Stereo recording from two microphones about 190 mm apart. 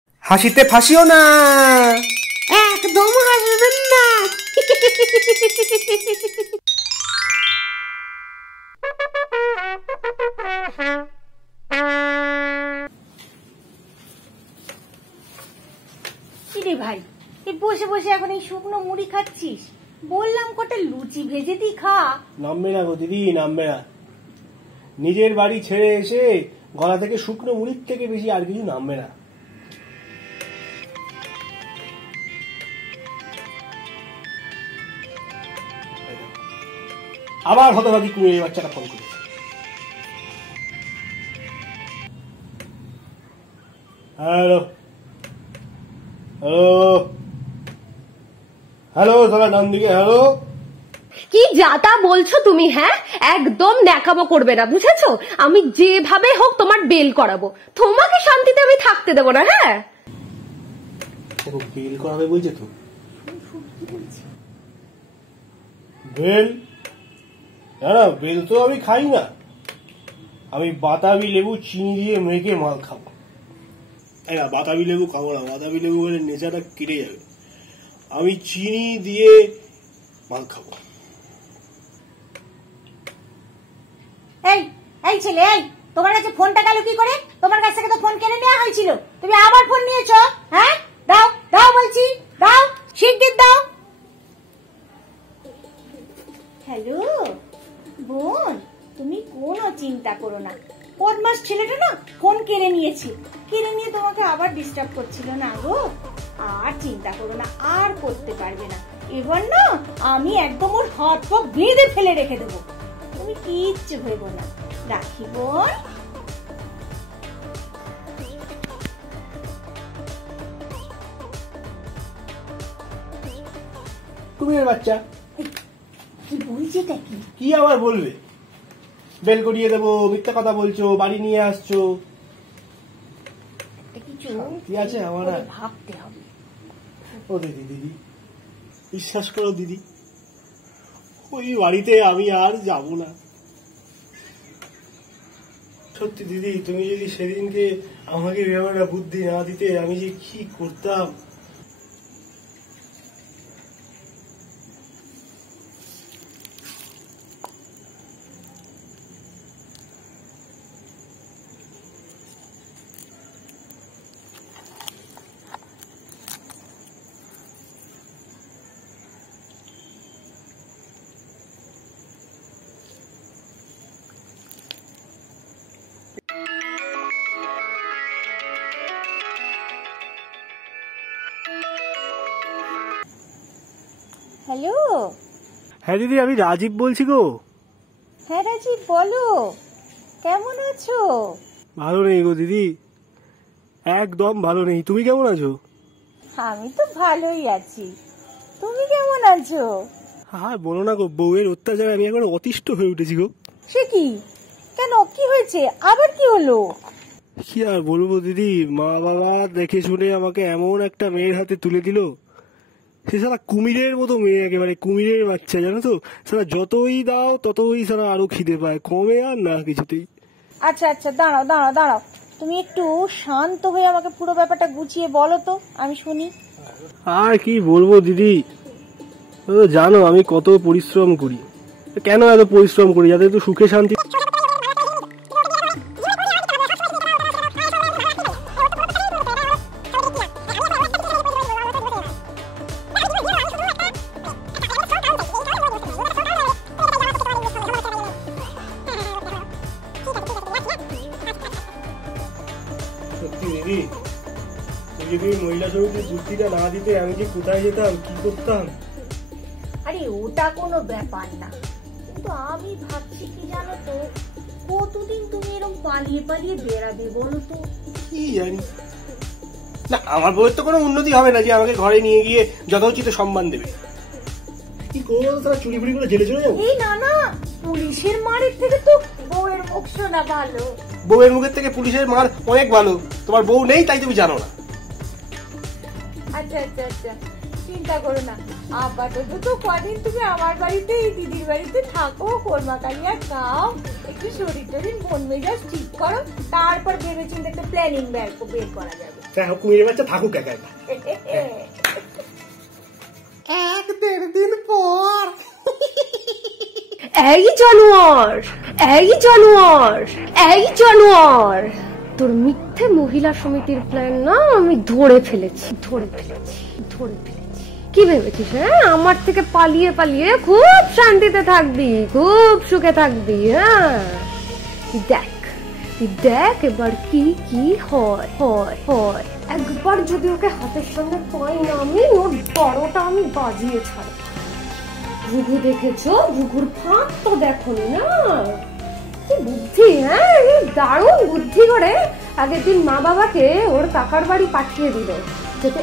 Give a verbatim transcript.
হাসিতে ফাঁসিও না, একদম হাসবেন না। কিরে ভাই, এই বসে বসে এখন এই শুকনো মুড়ি খাচ্ছিস? বললাম কটা লুচি ভেজে দি খা। নামবে না গো দিদি, নামবে না। নিজের বাড়ি ছেড়ে এসে গলা থেকে শুকনো মুড়ির থেকে বেশি আর কিছু নামবে না। আবার হতভাগী কুমিরের বাচ্চাটা ফোন করেছে। হ্যালো হ্যালো হ্যালো, তোরা নাম দিকে হ্যালো। কি যাতা বলছো তুমি? হ্যাঁ, একদম ন্যাকামো করবে না, বুঝেছো? আমি যেভাবে হোক তোমার বেল করাবো, তোমাকে শান্তিতে আমি থাকতে দেবো না। হ্যাঁ, বেল করাবে বলছে তো? বেল না, বেল তো আমি খাই না। আমি বাতাবি লেবু চিনি দিয়ে মেখে মাল খাবো। বাতাবি লেবু খাবো না, বাতাবি লেবু হলে নেশাটা কেটে যাবে। আমি চিনি দিয়ে মাল খাবো। এই এই ছেলে, এই তোমার কাছে ফোনটা গেল কি করে? তোমার কাছ থেকে তো ফোন কেড়ে নেওয়া হয়েছিল, তুমি আবার ফোন নিয়েছো? হ্যাঁ, দাও দাও বলছি, দাও, শিগগির দাও। হ্যালো বোন, তুমি কোনো চিন্তা করো না, বদমাস ছেলেটা না ফোন কেড়ে নিয়েছি, কেড়ে নিয়ে তোমাকে আবার ডিস্টার্ব করছিল না গো। আর চিন্তা করো না, আর করতে পারবে না। এবার না আমি একদম ওর হাত পা বেঁধে ফেলে রেখে দেবো, তুমি কিচ্ছু ভেবো না। রাখি বোন। কুমিরের বাচ্চা কি বলছে? কি আবার বলবে? বেল করিয়ে দেবো, মিথ্যা কথা বলছো, বাড়ি নিয়ে আসছো। কি আছে আমার ভাবতে হবে। ও দিদি দিদি বিশ্বাস করো দিদি, ওই বাড়িতে আমি আর যাব না। সত্যি দিদি, তুমি যদি সেদিনকে আমাকে ব্যাপারটা বুদ্ধি না দিতে, আমি যে কি করতাম। হ্যালো, হ্যাঁ দিদি, আমি রাজীব বলছি গো। হ্যাঁ রাজীব, বলো কেমন আছো? ভালো নেই গো দিদি, একদম ভালো নেই। তুমি কেমন আছো? আমি তো ভালোই আছি, তুমি কেমন আছো? হ্যাঁ বলো না গো, বউয়ের অত্যাচারে আমি এখন অতিষ্ঠ হয়ে উঠেছি গো। সে কি? কেন, কি হয়েছে? আবার কি হলো? কি আর বলবো দিদি, মা বাবা দেখে শুনে আমাকে এমন একটা মেয়ের হাতে তুলে দিল, সে সারা কুমিরের মতো মেয়ে, একেবারে কুমিরের বাচ্চা, জানো তো। সারা যতই দাও ততই সারা আরো খিদে পায়, কমে আর না কিছুতেই। আচ্ছা আচ্ছা দাঁড়াও দাঁড়াও দাঁড়াও, তুমি একটু শান্ত হয়ে আমাকে পুরো ব্যাপারটা গুছিয়ে বলো তো, আমি শুনি। আর কি বলবো দিদি, জানো আমি কত পরিশ্রম করি। কেন এত পরিশ্রম করি? যাতে একটু সুখে শান্তি। দিদি, তুমি যদি মহিলা সমিতির যুক্তিটা না দিতে আমি যে কোথায় যেতাম, কি করতাম। আরে ওটা কোনো ব্যাপার না, কিন্তু আমি ভাবছি কি জানো তো, কতদিন তুমি এরকম পালিয়ে পালিয়ে বেড়াবে বলো তো? কি জানি না, আমার বউয়ের তো কোনো উন্নতি হবে না যে আমাকে ঘরে নিয়ে গিয়ে যথোচিত সম্মান দেবে। কি করবো, তারা চুরি ফুরি করে জেলে চলে যাবো? এই না না, পুলিশের মারের থেকে তো বউয়ের মুখ শোনা ভালো। বউয়ের মুখের থেকে পুলিশের মার অনেক ভালো। তোমার বউ নেই তাই তুমি জানো না। আচ্ছা আচ্ছা আচ্ছা, চিন্তা করো না, আপাতত তো কদিন তুমি আমার বাড়িতে, দিদির বাড়িতে থাকো, কোরমা কালিয়া খাও, একটু শরীর টরীর মন মেজাজ ঠিক করো, তারপর ভেবে চিন্তে একটা প্ল্যানিং বের করা যাবে। কুমিরের বাচ্চা থাকুক একা একা। এক দেড় দিন পর এই জানোয়ার, এই জানোয়ার, এই জানোয়ার, তোর মিথ্যে মহিলা সমিতির প্ল্যান না আমি ধরে ফেলেছি, ধরে ফেলেছি, ধরে ফেলেছি। কি ভেবেছিস হ্যাঁ, আমার থেকে পালিয়ে পালিয়ে খুব শান্তিতে থাকবি, খুব সুখে থাকবি? হ্যাঁ দেখ, দেখ এবার কি কি হয় হয় হয়। একবার যদি ওকে হাতের সঙ্গে পাই না আমি, ওর বড়টা আমি বাজিয়ে ছাড়ব। ভুঘু দেখেছো? ভুঘুর ফাঁক তো দেখোনি না? কি বুদ্ধি, হ্যাঁ দারুণ বুদ্ধি করে আগের দিন মা বাবাকে ওর কাকার বাড়ি পাঠিয়ে দিল, যাতে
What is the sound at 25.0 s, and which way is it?
Speech, 25° right (ahead or behind).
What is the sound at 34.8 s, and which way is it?
Music, 75° right (ahead or behind).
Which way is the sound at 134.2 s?
25° right (ahead or behind).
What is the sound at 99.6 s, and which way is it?
A woman's voice, 35° right (ahead or behind).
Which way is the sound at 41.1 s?
65° right (ahead or behind).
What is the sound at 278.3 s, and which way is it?
Music, centre (ahead or behind).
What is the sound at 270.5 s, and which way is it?
A man's voice, 20° right (ahead or behind).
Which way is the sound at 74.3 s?
50° right (ahead or behind).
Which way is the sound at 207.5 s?
55° left (ahead or behind).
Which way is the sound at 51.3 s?
Centre (ahead or behind).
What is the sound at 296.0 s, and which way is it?
A man's voice, 20° right (ahead or behind).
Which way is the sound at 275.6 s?
45° right (ahead or behind).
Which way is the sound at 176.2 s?
65° right (ahead or behind).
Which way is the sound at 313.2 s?
5° right (ahead or behind).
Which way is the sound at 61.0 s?
50° right (ahead or behind).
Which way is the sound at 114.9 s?
35° right (ahead or behind).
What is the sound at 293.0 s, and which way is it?
A man's voice, 20° right (ahead or behind).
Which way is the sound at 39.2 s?
75° right (ahead or behind).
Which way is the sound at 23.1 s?
25° right (ahead or behind).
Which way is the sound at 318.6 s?
10° right (ahead or behind).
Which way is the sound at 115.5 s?
35° right (ahead or behind).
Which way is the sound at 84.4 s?
15° right (ahead or behind).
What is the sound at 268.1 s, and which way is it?
A man's voice, 25° right (ahead or behind).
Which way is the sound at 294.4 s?
Centre (ahead or behind).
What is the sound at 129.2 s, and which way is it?
A man's voice, 25° right (ahead or behind).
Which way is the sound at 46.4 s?
30° right (ahead or behind).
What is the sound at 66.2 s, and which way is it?
A man's voice, 25° right (ahead or behind).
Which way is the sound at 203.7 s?
20° right (ahead or behind).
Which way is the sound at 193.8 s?
30° right (ahead or behind).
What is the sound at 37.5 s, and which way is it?
Speech, 30° right (ahead or behind).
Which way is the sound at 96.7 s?
40° right (ahead or behind).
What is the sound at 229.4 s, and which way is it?
A woman's voice, 20° right (ahead or behind).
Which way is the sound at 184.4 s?
25° right (ahead or behind).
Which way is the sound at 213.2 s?
60° left (ahead or behind).